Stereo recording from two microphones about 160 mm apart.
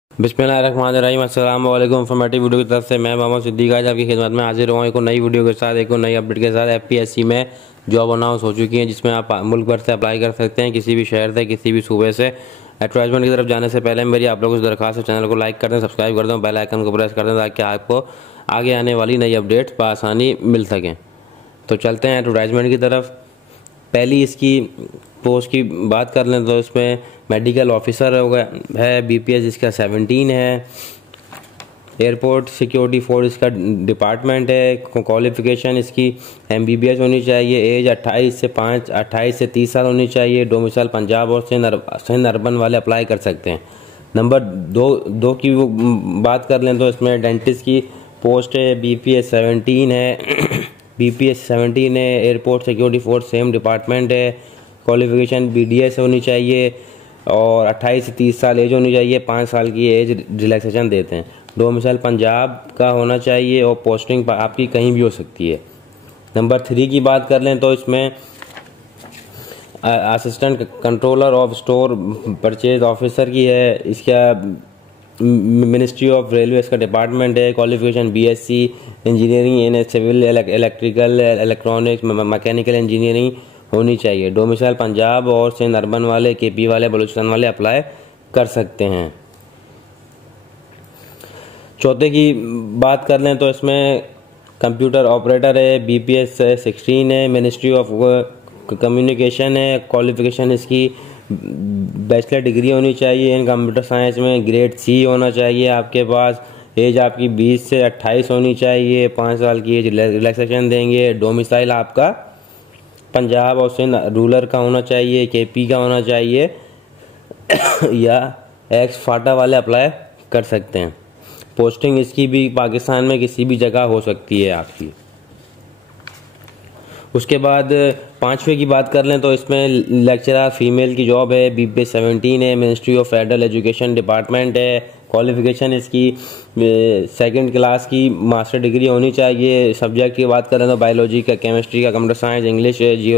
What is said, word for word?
बिस्मिल्लाहिर्रहमानिर्रहीम। अस्सलाम वालेकुम। इंफॉर्मेटिव वीडियो की तरफ से मैं मोहम्मद सिद्दीक आज आपकी खिदमत में हाजिर हुआ एक नई वीडियो के साथ, एक नई अपडेट के साथ। एफपीएससी में जॉब अनाउंस हो चुकी है जिसमें आप मुल्क भर से अप्लाई कर सकते हैं, किसी भी शहर से, किसी भी सूबे से। एडवर्टाइजमेंट की तरफ जाने से पहले मेरी आप लोगों से दरखास्त है, चैनल को लाइक कर दें, सब्सक्राइब कर दें, बेल आइकन को प्रेस कर दें ताकि आपको आगे आने वाली नई अपडेट्स बआसानी मिल सकें। तो चलते हैं एडवर्टाइजमेंट की तरफ। पहली इसकी पोस्ट की बात कर लें तो इसमें मेडिकल ऑफिसर है, बीपीएस इसका सेवनटीन है, एयरपोर्ट सिक्योरिटी फोर्स इसका डिपार्टमेंट है। क्वालिफिकेशन इसकी एमबीबीएस होनी चाहिए, एज अट्ठाईस से पाँच अट्ठाईस से तीस साल होनी चाहिए। डोमिसाइल पंजाब और सिंध अर्बन वाले अप्लाई कर सकते हैं। नंबर दो दो की वो बात कर लें तो इसमें डेंटिस्ट की पोस्ट है, बीपीएस सेवनटीन है बीपीएस सेवनटीन है, airport security force same department है। क्वालिफिकेशन बीडीएस होनी चाहिए और अट्ठाईस से तीस साल एज होनी चाहिए, पाँच साल की एज रिलैक्सेशन देते हैं। डोमिसाइल पंजाब का होना चाहिए और पोस्टिंग आपकी कहीं भी हो सकती है। नंबर थ्री की बात कर लें तो इसमें assistant controller of store purchase officer की है, इसका मिनिस्ट्री ऑफ रेलवे इसका डिपार्टमेंट है। Qualification BSc engineering in civil electrical electronics mechanical engineering होनी चाहिए। डोमिसाइल पंजाब और सिंध अर्बन वाले, केपी वाले, बलूचिस्तान वाले अप्लाई कर सकते हैं। चौथे की बात कर लें तो इसमें कंप्यूटर ऑपरेटर है, बीपीएस सिक्सटीन है, मिनिस्ट्री ऑफ कम्युनिकेशन है। क्वालिफिकेशन इसकी बैचलर डिग्री होनी चाहिए इन कंप्यूटर साइंस में, ग्रेड सी होना चाहिए आपके पास। एज आपकी बीस से अट्ठाईस होनी चाहिए, पाँच साल की एज रिलैक्सेशन देंगे। डोमिसाइल आपका पंजाब और सिंध रूरल का होना चाहिए, केपी का होना चाहिए या एक्स फाटा वाले अप्लाई कर सकते हैं। पोस्टिंग इसकी भी पाकिस्तान में किसी भी जगह हो सकती है आपकी। उसके बाद पाँचवें की बात कर लें तो इसमें लेक्चरर फीमेल की जॉब है, बीपीएस सेवनटीन है, ministry of federal education department है। क्वालिफिकेशन इसकी सेकंड क्लास की मास्टर डिग्री होनी चाहिए। सब्जेक्ट की बात करें तो बायोलॉजी का, केमिस्ट्री का, कंप्यूटर साइंस, इंग्लिश, जियो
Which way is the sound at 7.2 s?
35° left (ahead or behind).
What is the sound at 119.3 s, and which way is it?
Speech, 30° left (ahead or behind).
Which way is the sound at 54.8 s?
40° left (ahead or behind).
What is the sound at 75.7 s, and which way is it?
A man's voice, 50° left (ahead or behind).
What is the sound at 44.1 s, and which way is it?
A man's voice, 30° left (ahead or behind).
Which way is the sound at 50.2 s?
35° left (ahead or behind).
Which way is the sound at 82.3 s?
50° left (ahead or behind).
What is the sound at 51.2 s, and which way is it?
A man's voice, 50° left (ahead or behind).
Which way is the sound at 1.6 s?
35° left (ahead or behind).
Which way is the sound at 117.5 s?
45° left (ahead or behind).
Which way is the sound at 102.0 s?
45° left (ahead or behind).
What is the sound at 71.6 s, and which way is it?
Speech, 35° left (ahead or behind).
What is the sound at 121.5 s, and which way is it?
Speech, 30° left (ahead or behind).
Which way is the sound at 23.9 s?
55° left (ahead or behind).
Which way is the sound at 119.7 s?
45° left (ahead or behind).